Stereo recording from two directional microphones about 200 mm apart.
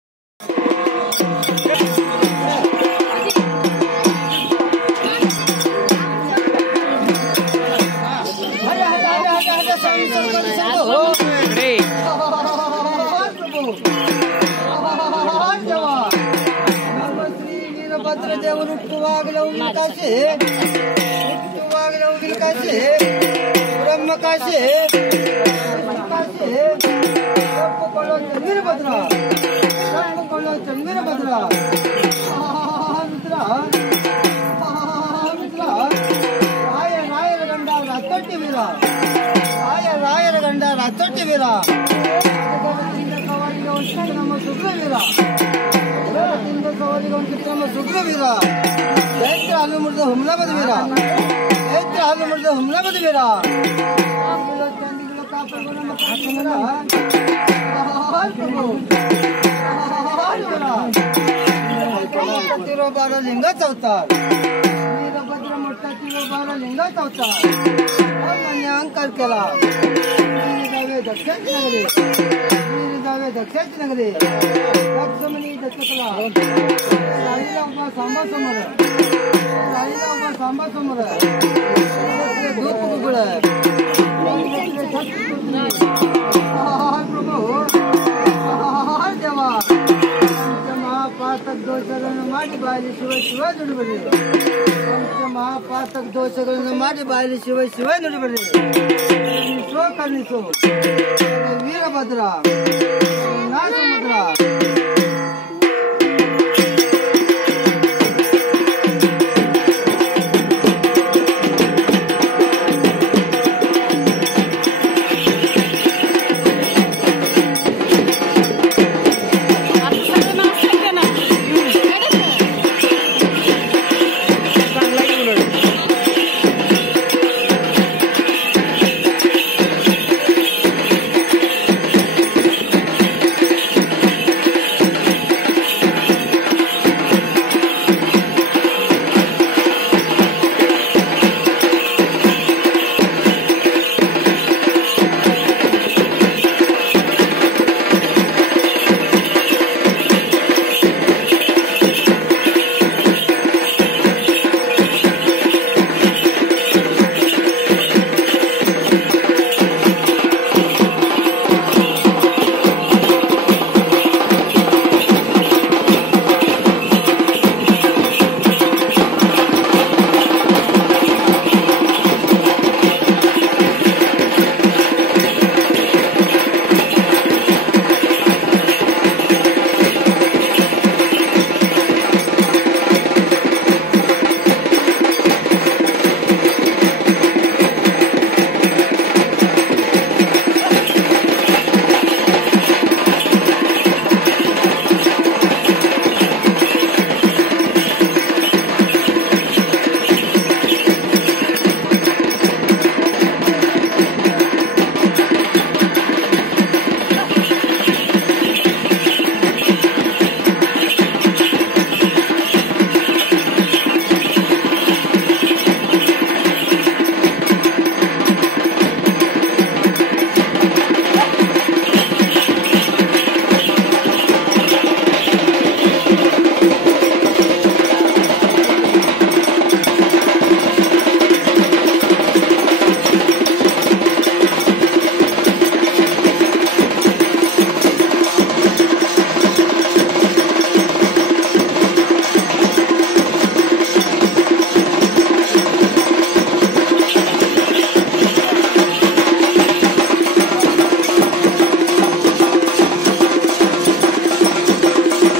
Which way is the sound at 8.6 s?
25° right (ahead or behind).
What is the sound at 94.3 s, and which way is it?
Music, 45° right (ahead or behind).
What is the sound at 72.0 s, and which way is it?
Music, 55° right (ahead or behind).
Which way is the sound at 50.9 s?
50° right (ahead or behind).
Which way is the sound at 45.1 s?
50° right (ahead or behind).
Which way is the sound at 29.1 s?
50° right (ahead or behind).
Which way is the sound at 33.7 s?
50° right (ahead or behind).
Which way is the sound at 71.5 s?
40° right (ahead or behind).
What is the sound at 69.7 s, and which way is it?
Music, 55° right (ahead or behind).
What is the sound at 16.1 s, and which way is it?
Music, 50° right (ahead or behind).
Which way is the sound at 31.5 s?
50° right (ahead or behind).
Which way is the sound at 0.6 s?
35° right (ahead or behind).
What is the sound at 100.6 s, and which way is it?
Music, 50° right (ahead or behind).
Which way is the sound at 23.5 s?
35° right (ahead or behind).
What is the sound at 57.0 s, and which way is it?
Music, 50° right (ahead or behind).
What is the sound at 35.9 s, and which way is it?
Music, 45° right (ahead or behind).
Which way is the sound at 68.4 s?
35° right (ahead or behind).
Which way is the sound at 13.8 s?
45° right (ahead or behind).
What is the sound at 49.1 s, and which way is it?
Speech, 30° right (ahead or behind).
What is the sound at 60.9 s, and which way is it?
Music, 55° right (ahead or behind).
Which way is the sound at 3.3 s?
35° right (ahead or behind).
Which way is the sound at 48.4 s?
45° right (ahead or behind).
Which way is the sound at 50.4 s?
55° right (ahead or behind).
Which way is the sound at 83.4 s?
50° right (ahead or behind).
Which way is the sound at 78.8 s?
45° right (ahead or behind).